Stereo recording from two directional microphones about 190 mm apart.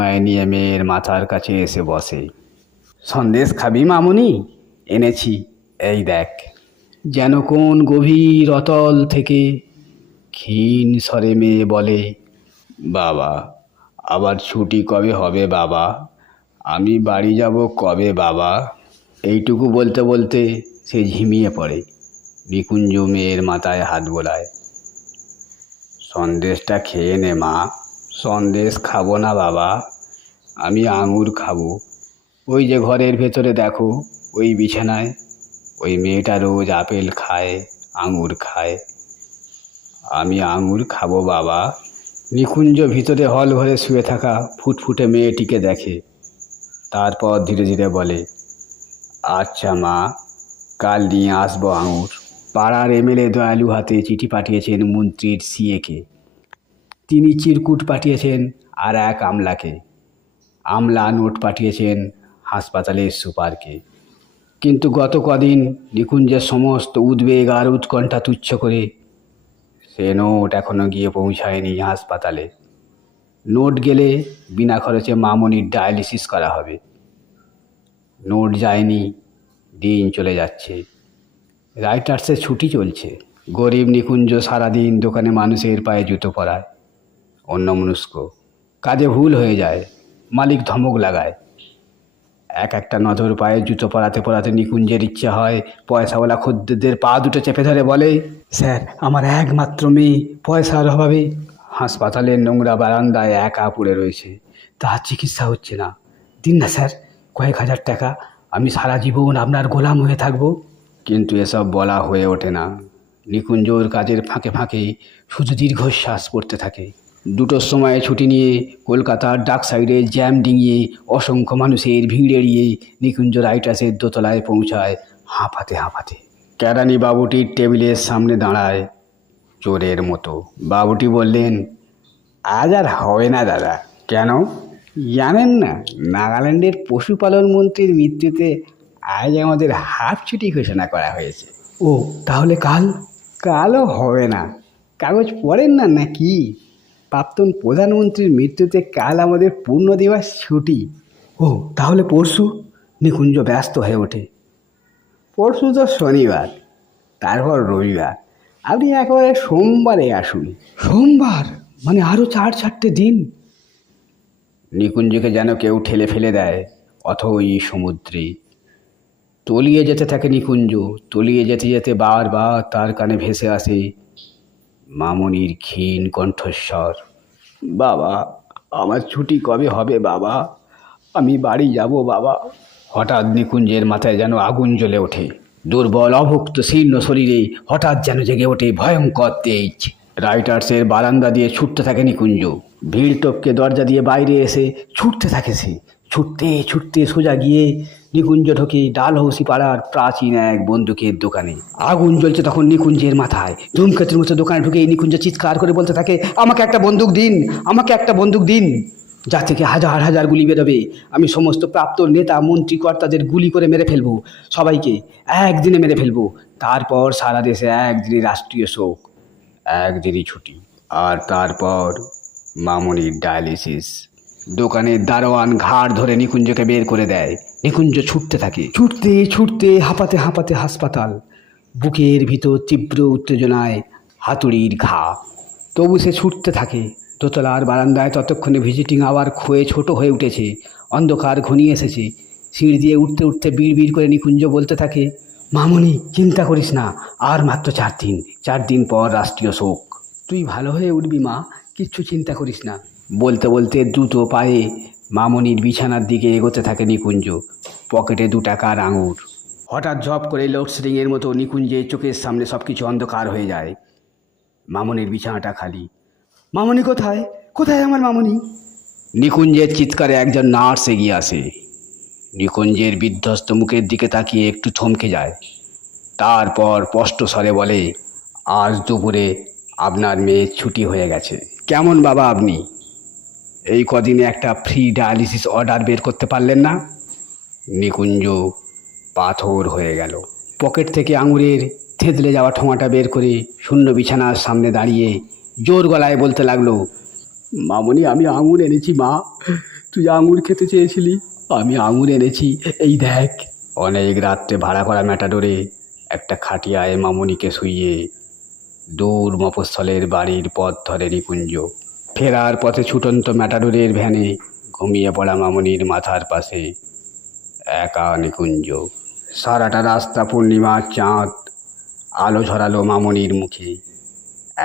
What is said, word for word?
নিয়ে মেয়ের মাথার কাছে এসে বসে। সন্দেশ খাবি মামুনি? এনেছি, এই দেখ। যেন কোন গভীর অতল থেকে ক্ষীণ স্বরে মেয়ে বলে, বাবা আবার ছুটি কবে হবে বাবা? আমি বাড়ি যাব কবে বাবা? এইটুকু বলতে বলতে সে ঝিমিয়ে পড়ে। নিকুঞ্জ মেয়ের মাথায় হাত বোলায়। সন্দেশটা খেয়ে নে মা। সন্দেশ খাবো না বাবা, আমি আঙুর খাবো। ওই যে ঘরের ভেতরে দেখো, ওই বিছানায় ওই মেয়েটা রোজ আপেল খায়, আঙুর খায়। আমি আঙুর খাবো বাবা। নিকুঞ্জ ভিতরে হল ঘরে শুয়ে থাকা ফুটফুটে মেয়েটিকে দেখে। তারপর ধীরে ধীরে বলে, আচ্ছা মা, কাল নিয়ে আসবো আঙুর। পাড়ার এমএলএ দয়ালু হাতে চিঠি পাঠিয়েছেন মন্ত্রীর সিএকে। তিনি চিরকুট পাঠিয়েছেন আর এক আমলাকে। আমলা নোট পাঠিয়েছেন হাসপাতালের সুপারকে। কিন্তু গত কদিন নিকুঞ্জের সমস্ত উদ্বেগ আর উৎকণ্ঠা তুচ্ছ করে সে নোট এখনও গিয়ে পৌঁছায়নি হাসপাতালে। নোট গেলে বিনা খরচে মামনির ডায়ালিসিস করা হবে। নোট যায়নি, দিন চলে যাচ্ছে। রাইটার্সের ছুটি চলছে। গরিব নিকুঞ্জ সারাদিন দোকানে মানুষের পায়ে জুতো পরায়। অন্যমনস্ক, কাজে ভুল হয়ে যায়, মালিক ধমক লাগায়। এক একটা নজর পায়ে জুতো পরাতে পরাতে নিকুঞ্জের ইচ্ছা হয় পয়সাওয়ালা খদ্দেরদের পা দুটো চেপে ধরে বলে, স্যার আমার একমাত্র মেয়ে পয়সার অভাবে হাসপাতালের নোংরা বারান্দায় একা পড়ে রয়েছে, তার চিকিৎসা হচ্ছে না। দিন না স্যার কয়েক হাজার টাকা, আমি সারা জীবন আপনার গোলাম হয়ে থাকব। কিন্তু এসব বলা হয়ে ওঠে না। নিকুঞ্জর কাজের ফাঁকে ফাঁকে শুধু দীর্ঘশ্বাস পড়তে থাকে। দুটোর সময় ছুটি নিয়ে কলকাতার ডাক সাইডে জ্যাম ডিঙিয়ে অসংখ্য মানুষের ভিড় এড়িয়ে নিকুঞ্জ রাইটার্সের দোতলায় পৌঁছায় হাঁপাতে হাঁপাতে। কেরানি বাবুটির টেবিলের সামনে দাঁড়ায় চোরের মতো। বাবুটি বললেন, আজ আর হবে না দাদা। কেন জানেন না? নাগাল্যান্ডের পশুপালন মন্ত্রীর মৃত্যুতে আজ আমাদের হাফ ছুটি ঘোষণা করা হয়েছে। ও তাহলে কাল? কালও হবে না। কাগজ পড়েন না নাকি? প্রাক্তন প্রধানমন্ত্রীর মৃত্যুতে কাল আমাদের পূর্ণ দিবস ছুটি। ও তাহলে পরশু? নিকুঞ্জ ব্যস্ত হয়ে ওঠে। পরশু তো শনিবার, তারপর রবিবার। আপনি একেবারে সোমবারে আসুন। সোমবার মানে আরও চার চারটে দিন। নিকুঞ্জকে যেন কেউ ঠেলে ফেলে দেয় অথই সমুদ্রে। তলিয়ে যেতে থাকে নিকুঞ্জ। তলিয়ে যেতে যেতে বারবার তার কানে ভেসে আসে মামনির ক্ষীণ কণ্ঠস্বর। বাবা, আমার ছুটি কবে হবে বাবা? আমি বাড়ি যাব বাবা। হঠাৎ নিকুঞ্জের মাথায় যেন আগুন জ্বলে ওঠে। দুর্বল অভুক্ত শীর্ণ শরীরে হঠাৎ যেন জেগে ওঠে ভয়ঙ্কর তেজ। রাইটার্সের বারান্দা দিয়ে ছুটতে থাকে নিকুঞ্জ। ভিড় টপকে দরজা দিয়ে বাইরে এসে ছুটতে থাকে সে। ছুটতে ছুটতে সোজা গিয়ে নিকুঞ্জ ঢোকে ডালহৌসি পাড়ার প্রাচীন এক বন্দুকের দোকানে। আগুন জ্বলছে তখন নিকুঞ্জের মাথায়। ধূমকেতুর মতো দোকানে ঢুকে নিকুঞ্জ চিৎকার করে বলতে থাকে, আমাকে একটা বন্দুক দিন, আমাকে একটা বন্দুক দিন, যা থেকে হাজার হাজার গুলি বেরোবে। আমি সমস্ত প্রাপ্ত নেতা মন্ত্রী কর্তাদের গুলি করে মেরে ফেলবো, সবাইকে একদিনে মেরে ফেলবো। তারপর সারা দেশে একদিনই রাষ্ট্রীয় শোক, একদিনই ছুটি, আর তারপর মামনির ডায়ালিসিস। দোকানের দারোয়ান ঘাড় ধরে নিকুঞ্জকে বের করে দেয়। নিকুঞ্জ ছুটতে থাকে, ছুটতে ছুটতে হাঁপাতে হাঁপাতে হাসপাতাল। বুকের ভিতর তীব্র উত্তেজনায় হাতুড়ির ঘা। তবু সে ছুটতে থাকে। দোতলার বারান্দায় ততক্ষণে ভিজিটিং আওয়ার ক্ষয়ে ছোট হয়ে উঠেছে। অন্ধকার ঘনিয়ে এসেছে। সিঁড়ি দিয়ে উঠতে উঠতে বিড় বিড় করে নিকুঞ্জ বলতে থাকে, মামনি চিন্তা করিস না, আর মাত্র চার দিন চার দিন পর রাষ্ট্রীয় শোক। তুই ভালো হয়ে উঠবি মা, কিচ্ছু চিন্তা করিস না। বলতে বলতে দ্রুত পায়ে মামনির বিছানার দিকে এগোতে থাকে নিকুঞ্জ। পকেটে দু টাকার আঙুর। হঠাৎ ঝপ করে লোডশেডিংয়ের মতো নিকুঞ্জের চোখের সামনে সব কিছু অন্ধকার হয়ে যায়। মামনির বিছানাটা খালি। মামনি কোথায়? কোথায় আমার মামনি? নিকুঞ্জের চিৎকারে একজন নার্স এগিয়ে আসে। নিকুঞ্জের বিধ্বস্ত মুখের দিকে তাকিয়ে একটু থমকে যায়। তারপর স্পষ্ট স্বরে বলে, আজ দুপুরে আপনার মেয়ের ছুটি হয়ে গেছে। কেমন বাবা আপনি? এই কদিনে একটা ফ্রি ডায়ালিসিস অর্ডার বের করতে পারলেন না? নিকুঞ্জ পাথর হয়ে গেল। পকেট থেকে আঙুরের থেতলে যাওয়া ঠোঙাটা বের করে শূন্য বিছানার সামনে দাঁড়িয়ে জোর গলায় বলতে লাগলো, মামনি আমি আঙুর এনেছি মা, তুই আঙুর খেতে চেয়েছিলি, আমি আঙুর এনেছি, এই দেখ। অনেক রাত্রে ভাড়া করা ম্যাটাডোরে একটা খাটিয়ায় মামনিকে শুইয়ে দূর মফস্বলের বাড়ির পথ ধরে নিকুঞ্জ। ফেরার পথে ছুটন্ত ম্যাটাডোরের ভ্যানে ঘুমিয়ে পড়া মামনির মাথার পাশে একা নিকুঞ্জ। সারাটা রাস্তা পূর্ণিমার চাঁদ আলো ঝরালো মামনির মুখে।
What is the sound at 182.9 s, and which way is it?
Speech, 30° left (ahead or behind).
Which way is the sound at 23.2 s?
25° left (ahead or behind).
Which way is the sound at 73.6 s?
25° left (ahead or behind).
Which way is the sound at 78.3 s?
25° left (ahead or behind).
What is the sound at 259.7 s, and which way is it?
Speech, 15° left (ahead or behind).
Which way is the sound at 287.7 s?
35° left (ahead or behind).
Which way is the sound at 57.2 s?
25° left (ahead or behind).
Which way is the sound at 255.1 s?
25° left (ahead or behind).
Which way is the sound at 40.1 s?
25° left (ahead or behind).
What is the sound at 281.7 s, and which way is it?
A man's voice, 35° left (ahead or behind).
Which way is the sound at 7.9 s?
30° left (ahead or behind).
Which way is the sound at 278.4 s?
15° left (ahead or behind).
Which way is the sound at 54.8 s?
15° left (ahead or behind).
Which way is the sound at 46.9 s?
25° left (ahead or behind).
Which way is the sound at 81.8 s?
25° left (ahead or behind).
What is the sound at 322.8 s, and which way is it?
A man's voice, 5° left (ahead or behind).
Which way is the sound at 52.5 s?
30° left (ahead or behind).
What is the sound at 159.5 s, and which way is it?
Speech, 5° left (ahead or behind).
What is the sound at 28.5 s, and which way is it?
A man's voice, 25° left (ahead or behind).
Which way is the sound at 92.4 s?
25° left (ahead or behind).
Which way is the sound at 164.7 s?
20° left (ahead or behind).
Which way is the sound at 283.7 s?
35° left (ahead or behind).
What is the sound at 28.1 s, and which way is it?
Cricket, 25° left (ahead or behind).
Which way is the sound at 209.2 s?
20° left (ahead or behind).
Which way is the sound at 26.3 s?
20° left (ahead or behind).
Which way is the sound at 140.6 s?
15° left (ahead or behind).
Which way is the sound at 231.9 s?
30° left (ahead or behind).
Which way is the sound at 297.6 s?
20° left (ahead or behind).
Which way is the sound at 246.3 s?
20° left (ahead or behind).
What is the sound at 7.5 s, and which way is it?
Speech, 15° left (ahead or behind).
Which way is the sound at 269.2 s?
35° left (ahead or behind).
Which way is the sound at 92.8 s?
20° left (ahead or behind).